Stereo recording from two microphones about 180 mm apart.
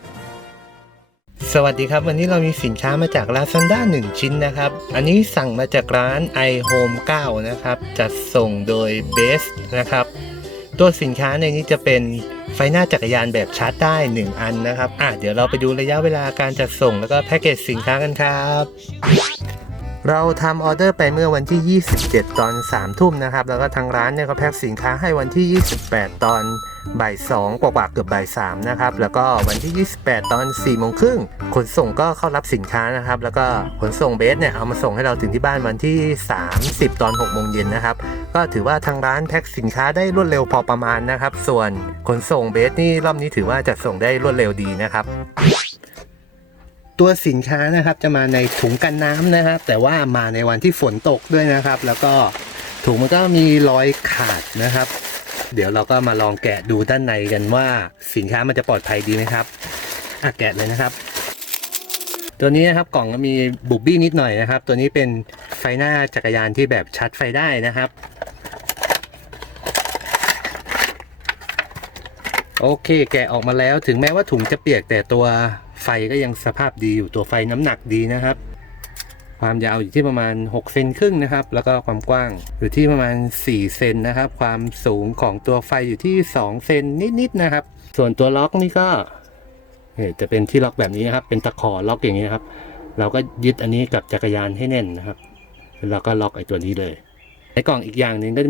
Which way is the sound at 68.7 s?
15° left (ahead or behind).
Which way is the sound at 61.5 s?
Centre (ahead or behind).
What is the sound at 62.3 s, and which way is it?
Speech, 50° left (ahead or behind).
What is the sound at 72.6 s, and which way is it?
Speech, 60° left (ahead or behind).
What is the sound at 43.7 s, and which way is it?
Speech, 5° right (ahead or behind).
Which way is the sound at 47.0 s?
65° left (ahead or behind).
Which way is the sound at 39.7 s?
15° right (ahead or behind).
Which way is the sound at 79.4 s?
55° left (ahead or behind).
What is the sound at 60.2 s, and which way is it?
Speech, 65° left (ahead or behind).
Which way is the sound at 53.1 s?
50° left (ahead or behind).